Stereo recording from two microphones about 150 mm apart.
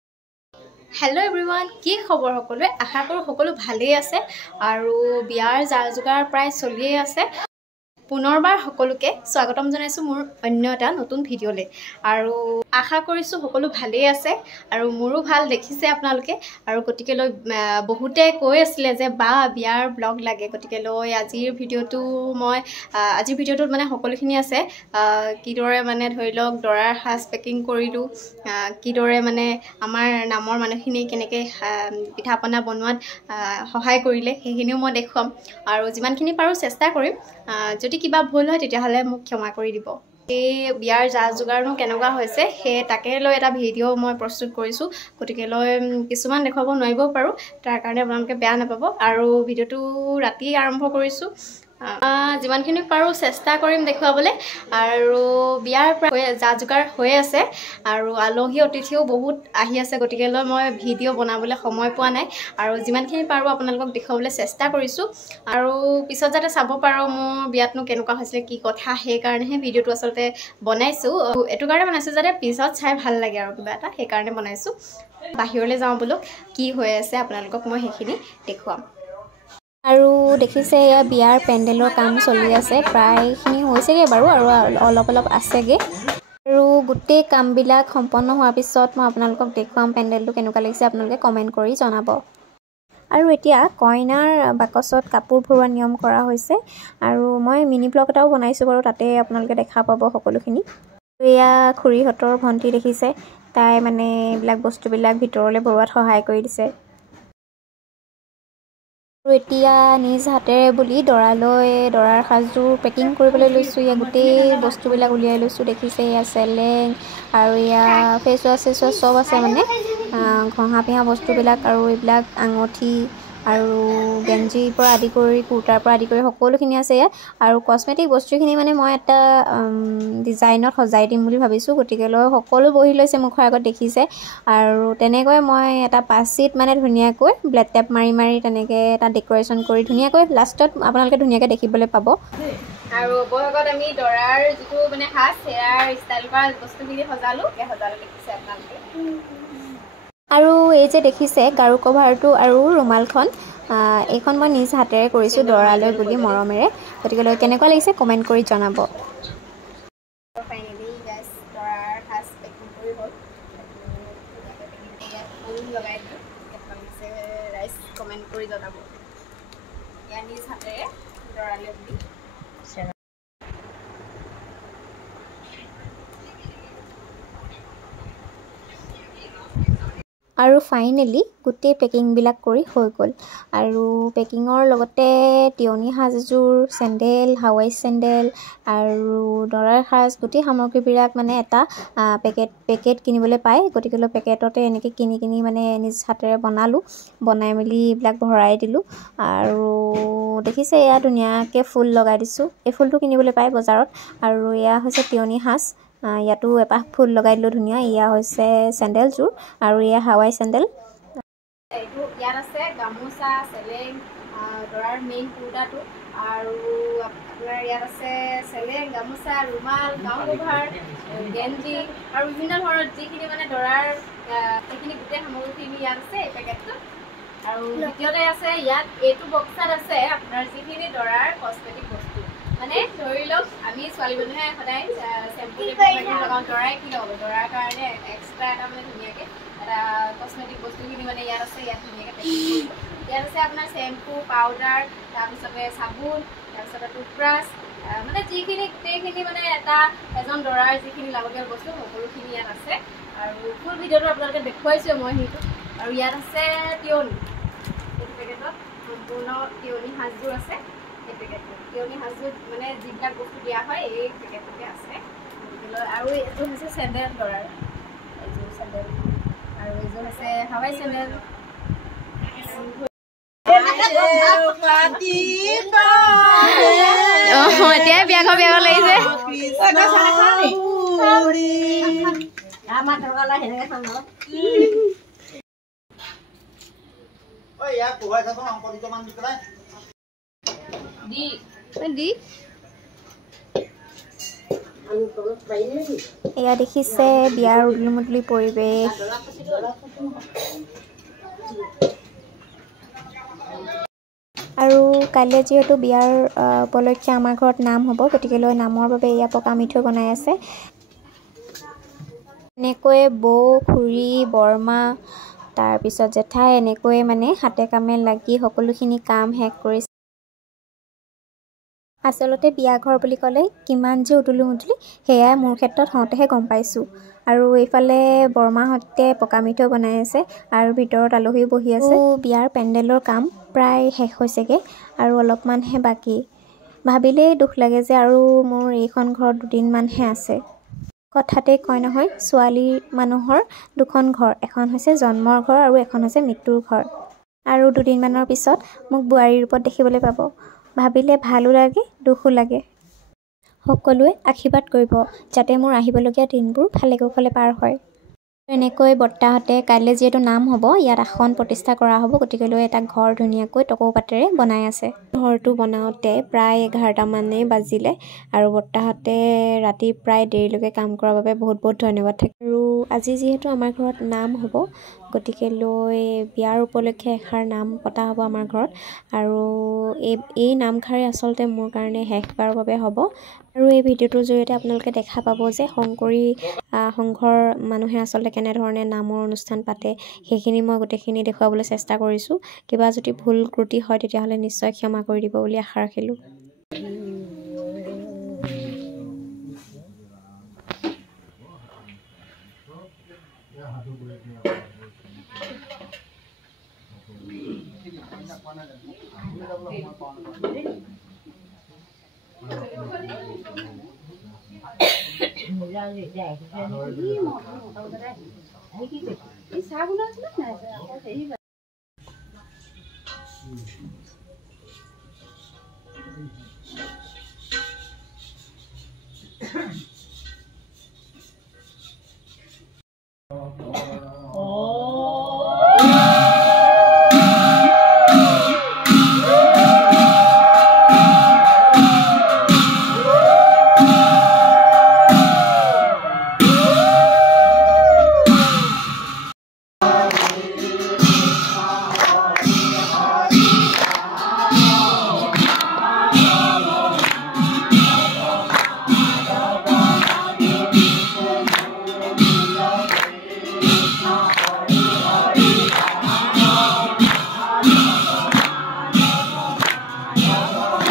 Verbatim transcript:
hello everyone की खबर सकलोए आशा करो सकलो भाले आछे आरो बियार जार जुगार प्राय चलिए आछे पुनर्बार सकलोके स्वागतम जनाइছো मोर अन्य এটা নতুন ভিডিওলে আৰু আশা কৰিছো সকলো ভালে আছে আৰু মোৰো ভাল দেখিছে আপোনালোকে আৰু গটিকে লৈ বহুতে কৈ আছিল যে বা বিয়াৰ ব্লগ লাগে গটিকে লৈ আজিৰ ভিডিওটো মই আজিৰ ভিডিওটোত মানে সকলোখিনি আছে কিদৰে মানে ধৰি লওক দৰাৰ হাস পেকিং কৰিলো কিদৰে মানে আমাৰ নামৰ মানুহখিনি কেনেকে পিঠাপনা বনোৱাত সহায় কৰিলে সেইখিনিও মই দেখুৱাম আৰু যিমানখিনি পাৰো চেষ্টা কৰিম যদি কিবা ভুল হয় তেতিয়া হলে মোক ক্ষমা কৰি দিব এই বিয়াৰ যা জুগাৰনো কেনেকুৱা হৈছে হে তাকে লৈ এটা ভিডিও মই প্ৰস্তুত কৰিছো গটিকে লৈ কিছুমান দেখাব নোৱাৰিব পাৰো তাৰ কাৰণে আপোনালোকে বেয়া নাপাব আৰু ভিডিওটো ৰাতি আৰম্ভ কৰিছো যিমানখিনি পাৰো চেষ্টা কৰিম দেখুৱাবলে আৰু বিয়াৰ যা জুগাৰ হৈ আছে আৰু আলহী অতিথিও বহুত আহি আছে গটিকে লৈ মই ভিডিও বনাবলৈ সময় পোৱা নাই আৰু যিমানখিনি পাৰো আপোনালোকক দেখাবলৈ চেষ্টা কৰিছো আৰু পিছত যাতে চাব পাৰো মোৰ বিয়াতনো কেনেকুৱা হৈছিল কি কথা হে কাৰণেহে ভিডিওটো আসলতে বনাইছো এটো কাৰণে বনাইছো যাতে পিছত চাই ভাল লাগে আৰু কিবা এটা হে কাৰণে বনাইছো বাহিৰলৈ যাওঁ বলো কি হৈ আছে আপোনালোকক মই হেখিনি দেখুৱাম আৰু দেখিছে ইয়া বিয়াৰ পেন্ডেলৰ কাম চলি আছে প্ৰায়খিনি হৈছেগে বাৰু আৰু অলপ অলপ আছেগে আৰু গুটে কামবিলাক সম্পন্ন হোৱাৰ পিছত মই আপোনালোকক দেখুৱাম পেন্ডেলটো কেনেকুৱা লাগিছে আপোনালোকে কমেন্ট কৰি জনাব আৰু এতিয়া কইনাৰ বাকচত কাপোৰ ভৰোৱা নিয়ম কৰা হৈছে আৰু মই মিনি ব্লগ এটাও বনাইছো বাৰু তাতে আপোনালোকে দেখা পাব সকলোখিনি ইয়া খুৰীহতৰ ভন্টি দেখিছে তাই মানে এইবিলাক বস্তুবিলাক ভিতৰলৈ ভৰোৱাত সহায় কৰি দিছে এতিয়া নিজ হাতেৰে বুলি দৰালৈ দৰাৰ সাজযোৰ পেকিং কৰিবলৈ লৈছো ইয়া গুটে বস্তুবিলাক উলিয়াই লৈছো দেখিছে ইয়া চেলেং আৰু ইয়া ফেচ ৱাছ ফেচ ৱাছ সব আছে মানে ঘহা পিহা বস্তুবিলাক আৰু এইবিলাক আঙঠি আৰু গেঞ্জিৰ পৰা আদি কৰি কুৰ্তাৰ পৰা আদি কৰি সকলোখিনি আছে ইয়া আৰু কসমেটিক বস্তুখিনি মানে মই এটা ডিজাইনত সজাই দিম বুলি ভাবিছো গটিকে লৈ সকলো বহি লৈছে মুখৰ আগত দেখিছে আৰু তেনেকৈ মই এটা পাচিত মানে ধুনিয়াকৈ ব্লেড টেপ মাৰি মাৰি তেনেকৈ এটা ডেকোৰেশন কৰি ধুনিয়াকৈ লাষ্টত আপোনালোকে ধুনিয়াকৈ দেখিবলৈ পাব আৰু বহগত আমি দৰাৰ যেটো মানে হাস হেয়াৰ ষ্টাইল কৰা বস্তুখিনি সজালো কে সজালো দেখিছে আপোনালোকে আৰু এই যে দেখিছে গাৰু কভাৰটো আৰু ৰুমালখন এইখন মই নিজ হাতেৰে কৰিছো দৰালৈ বুলি মৰমেৰে গতিকে লৈ কেনেকুৱা লাগিছে কমেন্ট কৰি জনাব ফাইনালি গাইস দৰাৰ হাস পেকিং কৰি হ'ল ফুল লগাই দিলো কেনেকুৱা লাগিছে ৰাইস কমেন্ট কৰি জনাব ইয়া নিজ হাতেৰে দৰালৈ বুলি আৰু ফাইনালি গুটে পেকিং বিলাক কৰি হৈ গল আৰু পেকিংৰ লগতে টিয়নি হাজযোৰ চেন্ডেল হাৱাই চেন্ডেল আৰু দৰাৰ হাজ গুটে সামগ্ৰীবিলাক মানে এটা পেকেট পেকেট কিনিবলৈ পায় গটিকে লৈ পেকেটতে এনেকৈ কিনি কিনি মানে নিজ হাতেৰে বনালো বনাই মেলি বিলাক ভৰাই দিলো আৰু দেখিছে ইয়া ধুনিয়াকৈ ফুল লগাই দিছো এই ফুলটো কিনিবলৈ পায় বজাৰত আৰু ইয়া হৈছে টিয়নি হাজ ইয়াতো এপাহ ফুল লগাই দিলো ধুনিয়া ইয়া হৈছে চেন্ডেল জোৰ আৰু ইয়া হাৱাই চেন্ডেল এইটো ইয়াত আছে গামোচা চেলেং দৰাৰ মেইন কুৰ্তাটো আৰু আপোনাৰ ইয়াত আছে চেলেং গামোচা ৰুমাল গাউন কভাৰ গেঞ্জি আৰু বিভিন্ন ধৰণৰ যিখিনি মানে দৰাৰ এইখিনি গুটে সামগ্ৰীখিনি ইয়াত আছে এই পেকেটটো আৰু দ্বিতীয়তে আছে ইয়াত এইটো বক্সত আছে আপোনাৰ যিখিনি দৰাৰ কসমেটিক বস্তু মানে ধৰি লওক আমি ছোৱালী মানুহে সদায় চেম্পু লগাও দৰাই কি লগাব দৰাৰ কাৰণে এক্সট্ৰা এটা মানে ধুনিয়াকৈ এটা কসমেটিক বস্তুখিনি মানে ইয়াত আছে ইয়াত ধুনীয়াকৈ পেকিং ইয়াত আছে আপোনাৰ শ্বেম্পু পাউডাৰ তাৰপিছতে চাবোন তাৰপিছতে টুথব্ৰাছ মানে যিখিনি গোটেইখিনি মানে এটা এজন দৰাৰ যিখিনি লাগতিয়াল বস্তু সকলোখিনি ইয়াত আছে আৰু ফুল ভিডিঅ'টো আপোনালোকে দেখুৱাইছোঁ মই সেইটো আৰু ইয়াত আছে পিয়নি এইটো পেকেটত সম্পূৰ্ণ পিয়নি সাজযোৰ আছে এই পেকেটটো পিয়নি সাজযোৰ মানে যিবিলাক বস্তু দিয়া হয় এই পেকেটটোতে আছে আৰু এইটো হৈছে চেণ্ডেল দৰাৰ এইযোৰ চেণ্ডেল আৰু এইযোৰ হৈছে হাৱাই চেণ্ডেল এতিয়াই বিয়া ঘৰ বিয়া ঘৰ লাগিছে এয়া দেখিছে বিয়াৰ উদলি মুদলি পৰিৱেশ আৰু কাইলৈ যিহেতু বিয়াৰ উপলক্ষে আমাৰ ঘৰত নাম হ'ব গতিকে লৈ নামৰ বাবে এয়া পকা মিঠৈ বনাই আছে এনেকৈ বৌ খুৰী বৰমা তাৰপিছত জেঠাই এনেকৈ মানে হাতে কামে লাগি সকলোখিনি কাম শেষ কৰিছে আচলতে বিয়া ঘৰ বুলি ক'লে কিমান যে উদুলি মুদুলি সেয়াই মোৰ ক্ষেত্ৰত হওঁতেহে গম পাইছোঁ আৰু এইফালে বৰমাহঁতে পকা মিঠৈ বনাই আছে আৰু ভিতৰত আলহীও বহি আছে বিয়াৰ পেণ্ডেলৰ কাম প্ৰায় শেষ হৈছেগৈ আৰু অলপমানহে বাকী ভাবিলেই দুখ লাগে যে আৰু মোৰ এইখন ঘৰত দুদিনমানহে আছে কথাতে কয় নহয় ছোৱালী মানুহৰ দুখন ঘৰ এখন হৈছে জন্মৰ ঘৰ আৰু এখন হৈছে মৃত্যুৰ ঘৰ আৰু দুদিনমানৰ পিছত মোক বোৱাৰীৰ ৰূপত দেখিবলৈ পাব ভাবিলে ভালো লাগে দুখো লাগে সকলোৱে আশীৰ্বাদ কৰিব যাতে মোৰ আহিবলগীয়া দিনবোৰ ভালে কুশলে পাৰ হয় এনেকৈ বৰ্তাহঁতে কাইলৈ যিহেতু নাম হ'ব ইয়াত আসন প্ৰতিষ্ঠা কৰা হ'ব গতিকে লৈ এটা ঘৰ ধুনীয়াকৈ টকৌ পাতেৰে বনাই আছে ঘৰটো বনাওঁতে প্ৰায় এঘাৰটামানেই বাজিলে আৰু বৰ্তাহঁতে ৰাতি প্ৰায় দেৰিলৈকে কাম কৰাৰ বাবে বহুত বহুত ধন্যবাদ থাকে আৰু আজি যিহেতু আমাৰ ঘৰত নাম হ'ব গতিকে লৈ বিয়াৰ উপলক্ষে এষাৰ নাম পতা হ'ব আমাৰ ঘৰত আৰু এই এই নামষাৰে আচলতে মোৰ কাৰণে শেষবাৰৰ বাবে হ'ব আৰু এই ভিডিঅ'টোৰ জৰিয়তে আপোনালোকে দেখা পাব যে শংকৰী সংঘৰ মানুহে আচলতে কেনেধৰণে নামৰ অনুষ্ঠান পাতে সেইখিনি মই গোটেইখিনি দেখুৱাবলৈ চেষ্টা কৰিছোঁ কিবা যদি ভুল ত্ৰুটি হয় তেতিয়াহ'লে নিশ্চয় ক্ষমা কৰি দিব বুলি আশা ৰাখিলোঁ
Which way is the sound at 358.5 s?
70° right (ahead or behind).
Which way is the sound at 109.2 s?
75° right (ahead or behind).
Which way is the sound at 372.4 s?
45° right (ahead or behind).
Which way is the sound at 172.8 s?
80° left.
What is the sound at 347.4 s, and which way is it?
Speech, 85° right.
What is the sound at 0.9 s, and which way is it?
A woman's voice, 5° right (ahead or behind).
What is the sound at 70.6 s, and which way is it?
A woman's voice, 5° right (ahead or behind).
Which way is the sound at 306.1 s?
55° right (ahead or behind).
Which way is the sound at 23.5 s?
Centre (ahead or behind).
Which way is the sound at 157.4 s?
55° right (ahead or behind).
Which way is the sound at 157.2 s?
20° right (ahead or behind).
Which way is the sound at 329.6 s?
65° right (ahead or behind).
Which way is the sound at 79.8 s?
80° right.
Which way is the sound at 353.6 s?
90° right.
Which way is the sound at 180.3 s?
65° right (ahead or behind).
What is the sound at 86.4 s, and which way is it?
Speech, 70° right (ahead or behind).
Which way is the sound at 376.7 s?
55° right (ahead or behind).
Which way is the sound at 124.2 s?
65° right (ahead or behind).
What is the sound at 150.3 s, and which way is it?
A woman's voice, 45° right (ahead or behind).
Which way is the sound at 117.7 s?
65° right (ahead or behind).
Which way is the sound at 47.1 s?
5° right (ahead or behind).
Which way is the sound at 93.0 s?
50° right (ahead or behind).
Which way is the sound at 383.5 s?
75° right (ahead or behind).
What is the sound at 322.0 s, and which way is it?
Speech, 70° right (ahead or behind).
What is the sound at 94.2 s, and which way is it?
Speech, 50° right (ahead or behind).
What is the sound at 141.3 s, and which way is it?
Speech, 70° right (ahead or behind).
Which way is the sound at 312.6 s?
75° right (ahead or behind).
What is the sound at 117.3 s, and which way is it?
Speech, 60° right (ahead or behind).